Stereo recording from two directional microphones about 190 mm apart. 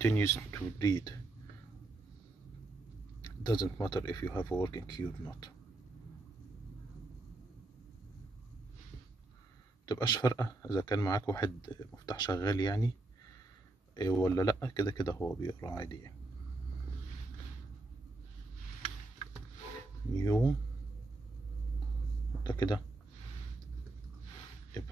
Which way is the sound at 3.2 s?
20° left (ahead or behind).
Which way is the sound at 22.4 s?
20° left (ahead or behind).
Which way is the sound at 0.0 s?
10° left (ahead or behind).